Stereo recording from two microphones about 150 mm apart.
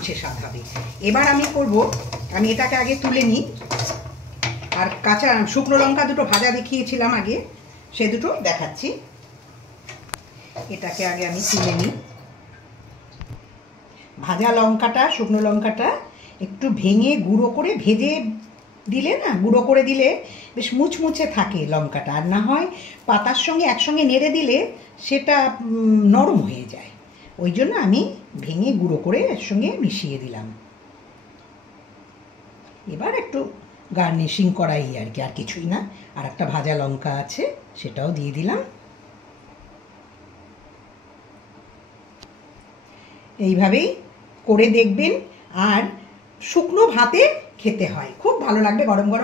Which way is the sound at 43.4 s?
45° left (ahead or behind).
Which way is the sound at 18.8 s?
55° left (ahead or behind).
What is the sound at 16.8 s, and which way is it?
A woman's voice, 60° left (ahead or behind).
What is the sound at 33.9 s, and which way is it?
Speech, 55° left (ahead or behind).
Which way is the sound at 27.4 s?
55° left (ahead or behind).